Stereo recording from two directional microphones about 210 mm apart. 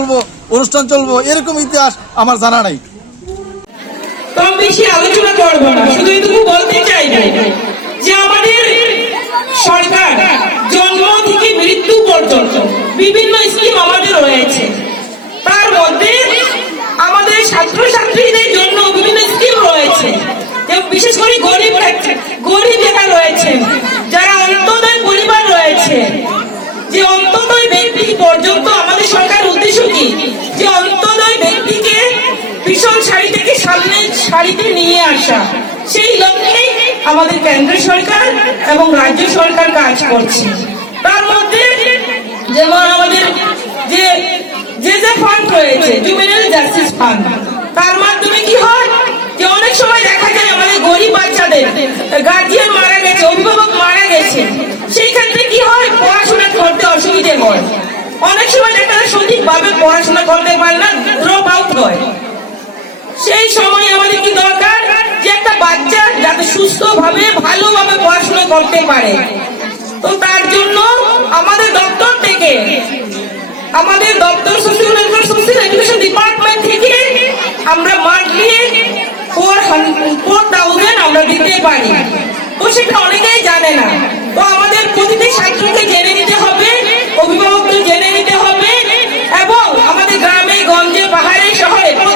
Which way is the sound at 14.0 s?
55° left (ahead or behind).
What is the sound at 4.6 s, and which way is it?
A man's voice, 55° left (ahead or behind).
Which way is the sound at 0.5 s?
20° left (ahead or behind).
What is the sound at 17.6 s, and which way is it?
A man's voice, 55° left (ahead or behind).